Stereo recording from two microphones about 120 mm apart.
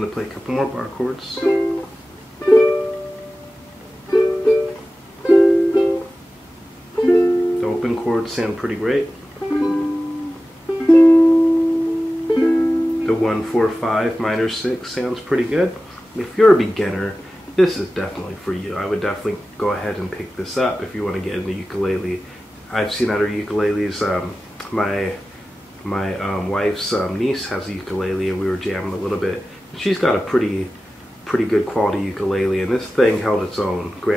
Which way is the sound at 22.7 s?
Centre (ahead or behind).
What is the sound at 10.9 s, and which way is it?
Music, 20° left (ahead or behind).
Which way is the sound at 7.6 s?
Centre (ahead or behind).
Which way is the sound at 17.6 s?
Centre (ahead or behind).